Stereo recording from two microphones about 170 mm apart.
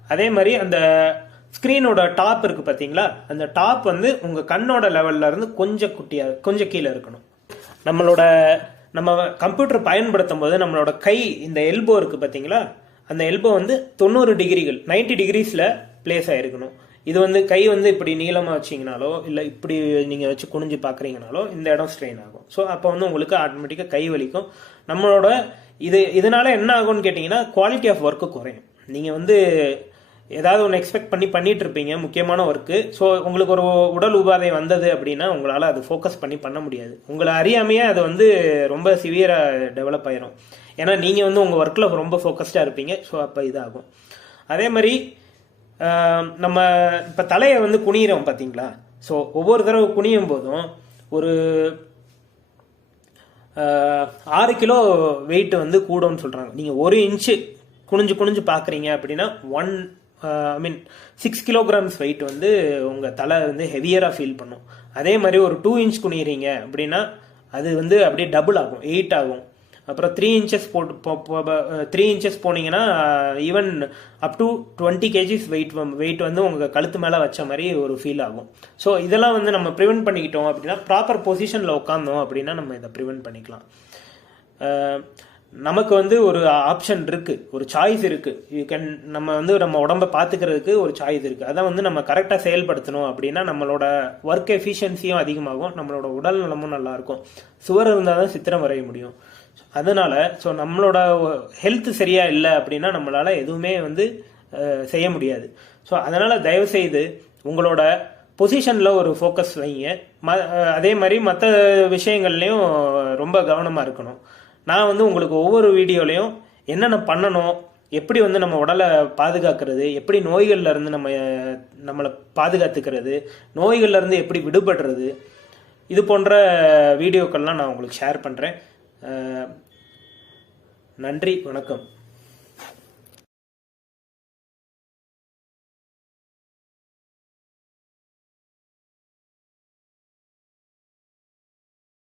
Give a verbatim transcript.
அதே மாதிரி அந்த ஸ்க்ரீனோட டாப் இருக்குது பார்த்தீங்களா, அந்த டாப் வந்து உங்கள் கண்ணோட லெவலில் இருந்து கொஞ்சம் குட்டியாக கொஞ்சம் கீழே இருக்கணும். நம்மளோட நம்ம கம்ப்யூட்டர் பயன்படுத்தும் போது நம்மளோட கை இந்த எல்போ இருக்குது பார்த்தீங்களா, அந்த எல்போ வந்து தொண்ணூறு டிகிரிகள் நைன்டி டிகிரிஸில் பிளேஸ் ஆகிருக்கணும். இது வந்து கை வந்து இப்படி நீளமாக வச்சிங்கனாலோ இல்லை இப்படி நீங்கள் வச்சு குனிஞ்சு பார்க்குறீங்கனாலோ இந்த இடம் ஸ்ட்ரெயின் ஆகும். ஸோ அப்போ வந்து உங்களுக்கு ஆட்டோமேட்டிக்காக கை வலிக்கும். நம்மளோட இது இதனால என்ன ஆகும்னு கேட்டிங்கன்னா குவாலிட்டி ஆஃப் ஒர்க்கு குறையும். நீங்கள் வந்து ஏதாவது ஒன்று எக்ஸ்பெக்ட் பண்ணி பண்ணிட்டு இருப்பீங்க முக்கியமான ஒர்க்கு. ஸோ உங்களுக்கு ஒரு உடல் உபாதை வந்தது அப்படின்னா உங்களால் அது ஃபோக்கஸ் பண்ணி பண்ண முடியாது. உங்களை அறியாமையே அது வந்து ரொம்ப சிவியராக டெவலப் ஆயிரும். ஏன்னா நீங்கள் வந்து உங்கள் ஒர்க்கில் ரொம்ப ஃபோக்கஸ்டாக இருப்பீங்க. ஸோ அப்போ இதாகும். அதே மாதிரி நம்ம இப்போ தலையை வந்து குனிகிறோம் பார்த்தீங்களா, ஸோ ஒவ்வொரு தடவை குனியும் போதும் ஒரு ஆறு கிலோ வெயிட் வந்து கூடும்னு சொல்கிறாங்க. நீங்கள் ஒரு இன்ச்சு குனிஞ்சு குனிஞ்சு பார்க்குறீங்க அப்படின்னா ஒன் ஐ மீன் சிக்ஸ் கிலோகிராம்ஸ் வெயிட் வந்து உங்கள் தலை வந்து ஹெவியராக ஃபீல் பண்ணும். அதே மாதிரி ஒரு டூ இன்ச் குனிகிறீங்க அப்படின்னா அது வந்து அப்படியே டபுள் ஆகும், எயிட் ஆகும். அப்புறம் த்ரீ இன்ச்சஸ் போட்டு த்ரீ இன்ச்சஸ் போனீங்கன்னா even up to twenty KGs wait wait வந்து உங்கள் கழுத்து மேலே வச்ச மாதிரி ஒரு ஃபீல் ஆகும். ஸோ இதெல்லாம் வந்து நம்ம ப்ரிவென்ட் பண்ணிக்கிட்டோம் அப்படின்னா, ப்ராப்பர் பொசிஷனில் உட்காந்தோம் அப்படின்னா நம்ம இதை ப்ரிவென்ட் பண்ணிக்கலாம். நமக்கு வந்து ஒரு ஆப்ஷன் இருக்குது, ஒரு சாய்ஸ் இருக்குது. யூ கேன் நம்ம வந்து நம்ம உடம்பை பார்த்துக்கிறதுக்கு ஒரு சாய்ஸ் இருக்குது. அதை வந்து நம்ம கரெக்டாக செயல்படுத்தணும் அப்படின்னா நம்மளோட ஒர்க் எஃபிஷியன்சியும் அதிகமாகும், நம்மளோட உடல் நலமும் நல்லாயிருக்கும். சுவர் இருந்தால் தான் சித்திரம் வரைய முடியும். அதனால ஸோ நம்மளோட ஹெல்த் சரியா இல்லை அப்படின்னா நம்மளால எதுவுமே வந்து செய்ய முடியாது. ஸோ அதனால தயவு செய்து உங்களோட பொசிஷனில் ஒரு ஃபோக்கஸ் வைங்க. ம அதே மாதிரி மற்ற விஷயங்கள்லையும் ரொம்ப கவனமாக இருக்கணும். நான் வந்து உங்களுக்கு ஒவ்வொரு வீடியோலையும் என்னென்ன பண்ணணும், எப்படி வந்து நம்ம உடலை பாதுகாக்கிறது, எப்படி நோய்கள்ல இருந்து நம்ம நம்மளை பாதுகாத்துக்கிறது, நோய்கள்ல இருந்து எப்படி விடுபடுறது, இது போன்ற வீடியோக்கள்லாம் நான் உங்களுக்கு ஷேர் பண்ணுறேன். நன்றி, வணக்கம்.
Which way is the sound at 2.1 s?
Centre (ahead or behind).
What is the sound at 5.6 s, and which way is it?
A man's voice, 45° left (ahead or behind).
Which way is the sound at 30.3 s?
Centre (ahead or behind).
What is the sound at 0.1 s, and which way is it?
A man's voice, 45° left (ahead or behind).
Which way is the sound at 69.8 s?
Centre (ahead or behind).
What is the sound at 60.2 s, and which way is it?
A man's voice, centre (ahead or behind).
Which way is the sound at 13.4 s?
Centre (ahead or behind).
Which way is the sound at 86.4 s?
Centre (ahead or behind).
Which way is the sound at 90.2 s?
45° left (ahead or behind).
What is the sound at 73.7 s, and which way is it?
A man's voice, centre (ahead or behind).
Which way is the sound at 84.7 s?
45° left (ahead or behind).